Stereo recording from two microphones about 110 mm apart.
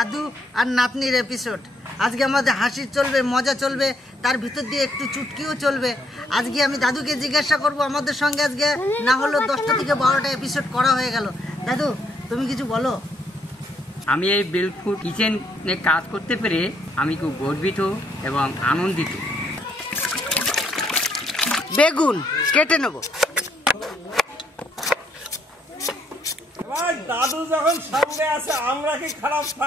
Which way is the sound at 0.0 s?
Centre (ahead or behind).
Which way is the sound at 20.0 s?
5° left (ahead or behind).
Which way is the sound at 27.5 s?
20° right (ahead or behind).